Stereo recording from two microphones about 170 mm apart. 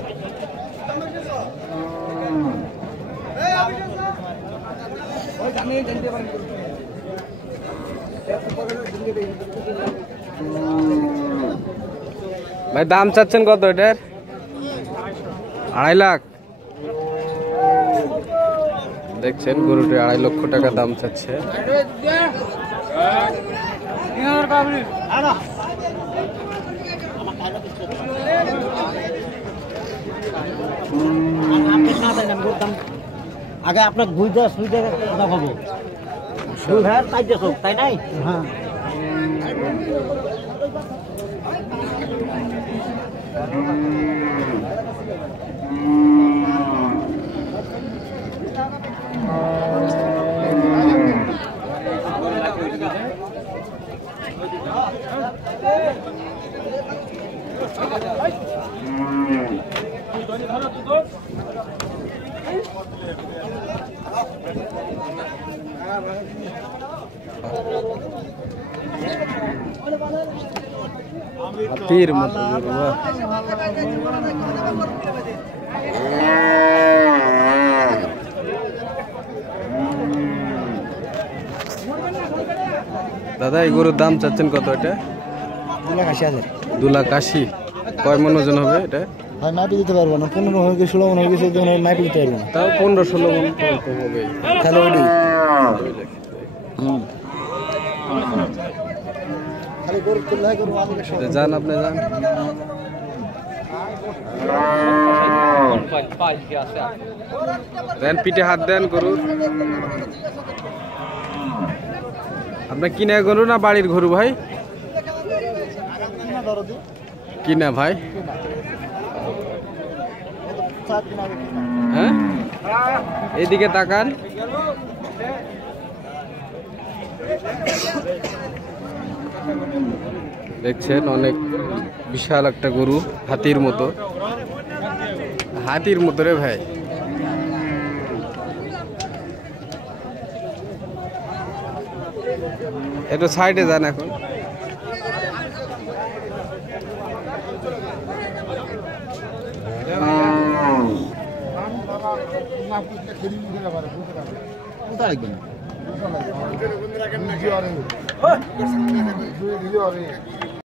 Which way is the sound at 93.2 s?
35° left (ahead or behind).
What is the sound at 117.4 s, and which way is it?
Speech, 5° left (ahead or behind).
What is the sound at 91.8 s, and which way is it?
A man's voice, 55° left (ahead or behind).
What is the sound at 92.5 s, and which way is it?
Speech, 35° left (ahead or behind).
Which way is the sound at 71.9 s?
15° left (ahead or behind).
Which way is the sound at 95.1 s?
20° right (ahead or behind).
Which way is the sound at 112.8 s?
Centre (ahead or behind).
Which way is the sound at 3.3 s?
55° right (ahead or behind).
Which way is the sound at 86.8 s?
5° right (ahead or behind).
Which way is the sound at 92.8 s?
20° left (ahead or behind).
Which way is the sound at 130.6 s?
10° right (ahead or behind).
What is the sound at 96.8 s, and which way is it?
Speech, 30° left (ahead or behind).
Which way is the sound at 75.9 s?
40° right (ahead or behind).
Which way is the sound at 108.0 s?
Centre (ahead or behind).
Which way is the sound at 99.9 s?
40° right (ahead or behind).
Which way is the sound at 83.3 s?
5° right (ahead or behind).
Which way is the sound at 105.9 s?
55° left (ahead or behind).